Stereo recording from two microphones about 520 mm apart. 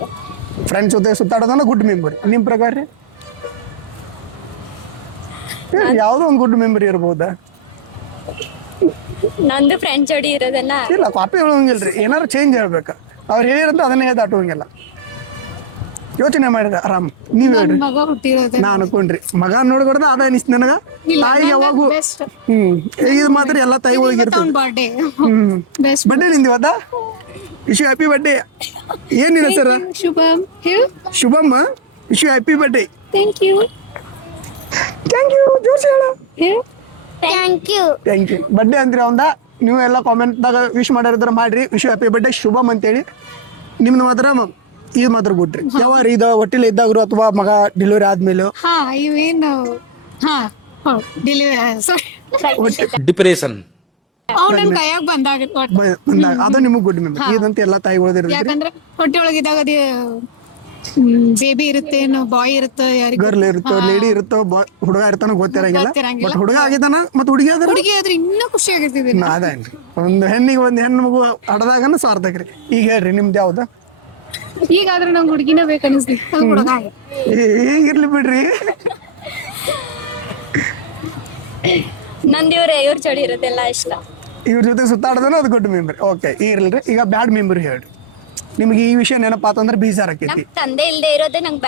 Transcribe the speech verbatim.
Friends ಜೊತೆ ಸುತ್ತಾಡೋದನ್ನ good memory. ನಿಮ್ ಪ್ರಕಾರ ರೀ ಯಾವ್ದೋ ಒಂದು ಗುಡ್ ಮೆಮೊರಿ ಇರ್ಬೋದಾ? ನಂದು ಫ್ರೆಂಡ್ ಜೋಡಿ ಇರೋದನ್ನ ಇಲ್ಲ ಕಾಪಿ ಹೇಳೋಂಗಿಲ್ರಿ, ಏನಾರು ಚೇಂಜ್ ಹೇಳ್ಬೇಕು. ಅವ್ರು ಹೇಳಿರಂತ ಅದನ್ನೇ ದಾಟುವಂಗಿಲ್ಲ. ಯೋಚನೆ ಮಾಡಿದ ಆರಾಮ್. ನೀವ್ ಹೇಳ್ರಿ. ನಾ ಅನ್ಕೊಂಡ್ರಿ ಮಗ ನೋಡ್ಕೊಡ್ದ ಅದ ಅನಿಸ್ತು ನನಗ. ತಾಯಿ ಯಾವಾಗೂ ಹ್ಮ್ ಇದು ಮಾತ್ರ ಎಲ್ಲಾ ತಾಯಿ ಒಳಗೆ ಇರ್ತದೆ. ಹ್ಮ್ ಬರ್ಡೇ ನಿಂದಿವದ ವಿಶ್ ಹ್ಯಾಪಿ ಬರ್ಡೇ. ಏನ್ ನಿನ್ನ sir? Shubham. Shubham wish happy birthday. Thank you thank you ಜೋರ್ಸಿ ಹೇಳ. Thank you thank you. Birthday ಅಂದ್ರಿ ಅವಂದ. ನೀವು ಎಲ್ಲ ಕಾಮೆಂಟ್ದಾಗ ವಿಶ್ ಮಾಡಿದ್ರೆ ಮಾಡ್ರಿ ವಿಶ್ ಹ್ಯಾಪಿ ಬರ್ಡೇ ಶುಭಮ್ ಅಂತೇಳಿ. ನಿಮ್ದು ಮಾತ್ರ ಇದು ಮಾತ್ರ ಕೊಟ್ರಿ. ಯಾವ ಇದು ಹೊಟ್ಟೆಲಿ ಇದ್ದಾಗ್ರು ಅಥವಾ ಮಗ ಡೆಲಿವರಿ ಆದ್ಮೇಲೆ ಡಿಪ್ರೆಷನ್ ಬಂದಾಗ ಅದು ನಿಮಗ್ ಗುಡ್ ಮೆಮೊರಿ. ಇದಂತ ಎಲ್ಲಾ ತಾಯಿಗಳು ಯಾಕಂದ್ರೆ ಹೊಟ್ಟೆ ಒಳಗಿದ್ದಾಗ ಬೇಬಿ ಇರುತ್ತೆ, ಬಾಯ್ ಇರುತ್ತೆ, ಗರ್ಲ್ ಇರುತ್ತೋ ಲೇಡಿ ಇರುತ್ತೋ ಹುಡುಗ ಇರ್ತಾನ ಗೊತ್ತಿರಂಗಿಲ್ಲ. ಬಟ್ ಹುಡುಗ ಆಗಿದ್ದಾನ ಮತ್ ಹುಡುಗಿ ಆದ್ರೆ ಹುಡುಗಿ ಆದ್ರೆ ಇನ್ನೂ ಖುಷಿ ಆಗಿರ್ತೀವಿ. ಅದೇನ್ರಿ ಒಂದ್ ಹೆಣ್ಣಿಗೆ ಒಂದ್ ಹೆಣ್ಣು ಮಗು ಹಡದಾಗನ ಸಾರ್ಥಕ್ರಿ. ಈಗ ಹೇಳ್ರಿ ನಿಮ್ದು ಯಾವ್ದ? ಈಗಾದ್ರೆ ನಂಗೆ ಹುಡುಗಿನ ಬೇಕನ್ನಿಸ್ಲಿ. ಈಗಿರ್ಲಿ ಬಿಡ್ರಿ. ನಂದು ಇವ್ರೆ ಇವ್ರ ಜೋಡಿ ಇರೋದೆಲ್ಲ ಇಷ್ಟ. ಇವ್ರ ಜೊತೆ ಸುತ್ತಾಡೋದನ್ನ ಅದು ಗುಡ್ ಮೆಮೊರಿ. ಓಕೆ ಇರ್ಲಿ. ಈಗ ಬ್ಯಾಡ್ ಮೆಮೊರಿ ಹೇಳ್ರಿ. ನಿಮ್ಗೆ ಈ ವಿಷಯ ನೆನಪಾತಂದ್ರೆ ಬೇಜಾರ್ ಆಕೈತಿ. ತಂದೆ ಇಲ್ದೇ ಇರೋದೇ ನಂಗೆ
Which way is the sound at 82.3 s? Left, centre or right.
Left.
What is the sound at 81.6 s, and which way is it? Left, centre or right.
Speech, left.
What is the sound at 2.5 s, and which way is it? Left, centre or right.
Speech, right.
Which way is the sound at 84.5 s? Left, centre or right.
Right.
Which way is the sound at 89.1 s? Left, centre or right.
Right.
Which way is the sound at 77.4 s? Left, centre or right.
Right.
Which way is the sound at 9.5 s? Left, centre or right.
Left.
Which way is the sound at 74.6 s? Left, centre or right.
Right.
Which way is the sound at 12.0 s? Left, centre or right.
Right.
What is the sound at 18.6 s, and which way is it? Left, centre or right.
Speech, right.